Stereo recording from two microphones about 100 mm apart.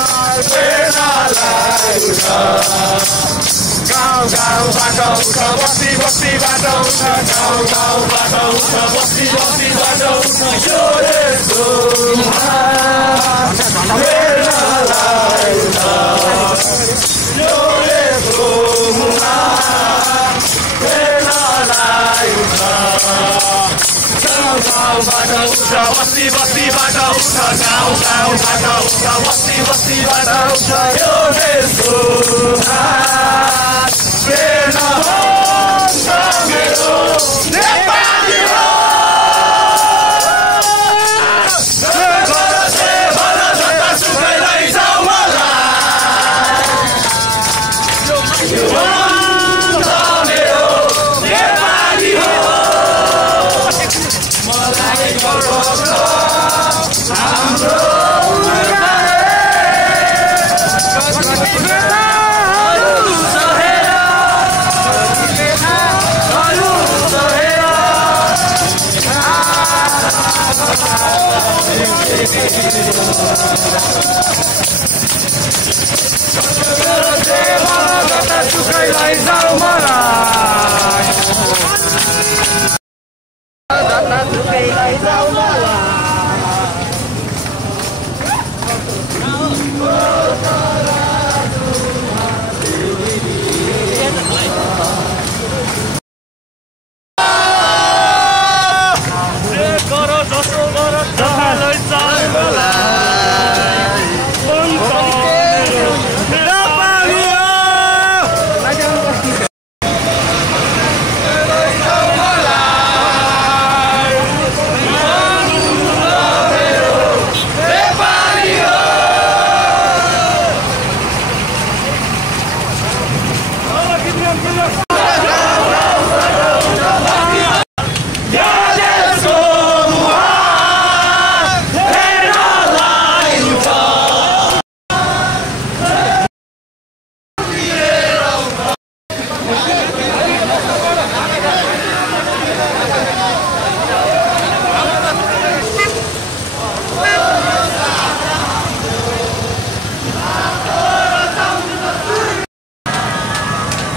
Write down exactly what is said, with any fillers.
गाउँ गाउँबाट उठ बस्ती बस्तीबाट उठ गाउँ गाउँबाट उठ बस्ती बस्तीबाट उठ यो यस्तो हेर्नलाई उठ यो यस्तो हेर्नलाई उठ गाउँ गाउँबाट उठ बस्ती बस्तीबाट उठ गाउँ गाउँबाट उठ बस्ती बस्तीबाट उठ यो यस्तो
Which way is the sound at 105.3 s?
15° left (ahead or behind).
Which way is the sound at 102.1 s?
15° left (ahead or behind).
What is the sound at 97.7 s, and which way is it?
Siren, 10° left (ahead or behind).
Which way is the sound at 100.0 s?
5° right (ahead or behind).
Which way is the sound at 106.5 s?
20° right (ahead or behind).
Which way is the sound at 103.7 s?
10° right (ahead or behind).